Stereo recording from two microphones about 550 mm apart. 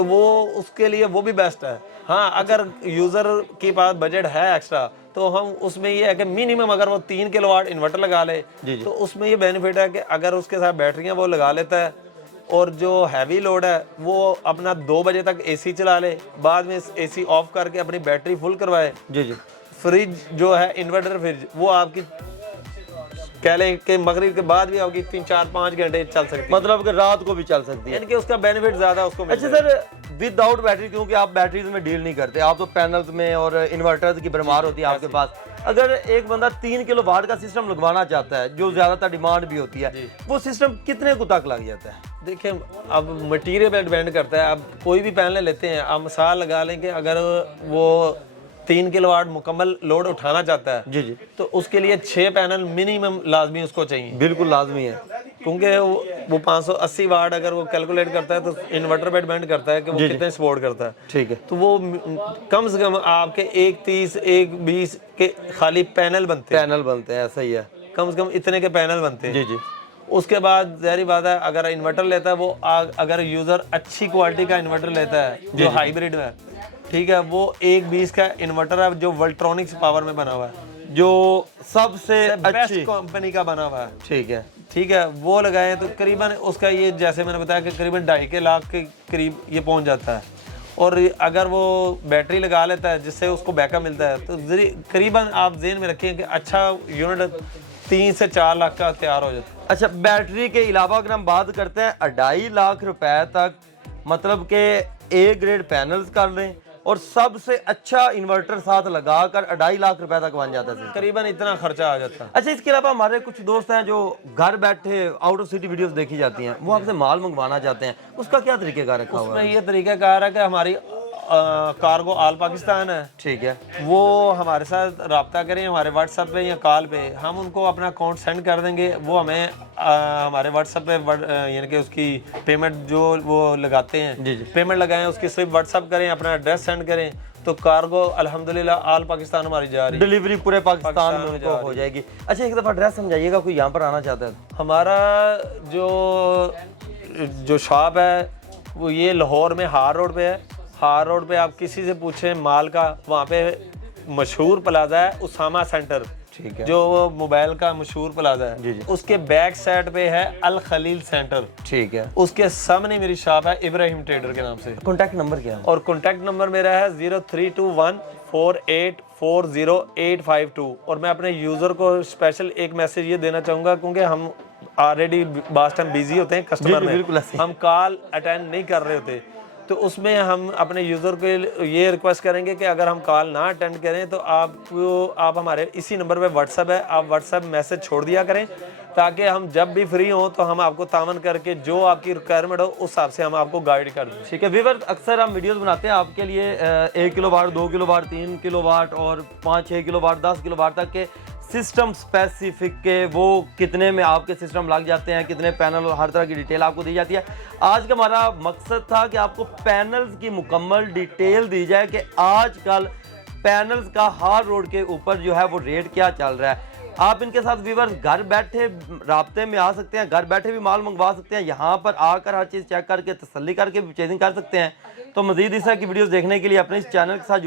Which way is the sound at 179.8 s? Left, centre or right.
Left.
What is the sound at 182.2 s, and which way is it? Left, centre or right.
Speech, left.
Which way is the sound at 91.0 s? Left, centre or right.
Left.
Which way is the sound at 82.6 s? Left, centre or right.
Left.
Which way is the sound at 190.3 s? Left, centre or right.
Left.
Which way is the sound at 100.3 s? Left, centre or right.
Right.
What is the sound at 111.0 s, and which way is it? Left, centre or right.
Speech, left.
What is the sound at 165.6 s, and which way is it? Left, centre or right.
A man's voice, left.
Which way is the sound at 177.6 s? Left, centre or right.
Left.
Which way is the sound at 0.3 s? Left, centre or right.
Left.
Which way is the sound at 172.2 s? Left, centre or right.
Left.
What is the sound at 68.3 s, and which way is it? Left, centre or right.
A man's voice, left.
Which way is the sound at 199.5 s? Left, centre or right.
Right.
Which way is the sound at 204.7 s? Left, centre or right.
Right.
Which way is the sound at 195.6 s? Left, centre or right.
Right.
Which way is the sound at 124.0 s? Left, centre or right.
Left.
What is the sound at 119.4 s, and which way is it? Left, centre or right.
Speech, left.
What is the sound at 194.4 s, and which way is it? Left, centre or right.
Speech, right.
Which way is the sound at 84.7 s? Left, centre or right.
Left.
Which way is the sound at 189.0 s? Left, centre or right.
Left.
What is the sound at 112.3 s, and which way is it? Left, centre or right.
Speech, right.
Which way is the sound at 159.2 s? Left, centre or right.
Left.